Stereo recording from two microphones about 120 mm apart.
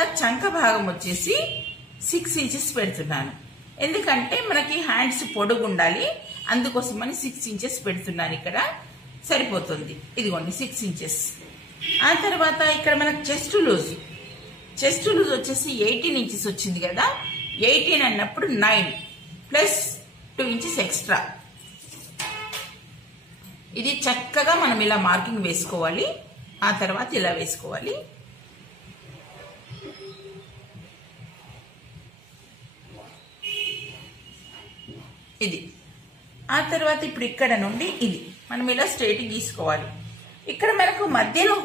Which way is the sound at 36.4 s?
15° left (ahead or behind).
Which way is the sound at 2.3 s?
30° left (ahead or behind).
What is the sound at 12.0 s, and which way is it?
A man's voice, 25° left (ahead or behind).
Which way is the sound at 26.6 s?
20° left (ahead or behind).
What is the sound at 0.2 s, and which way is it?
A man's voice, 25° left (ahead or behind).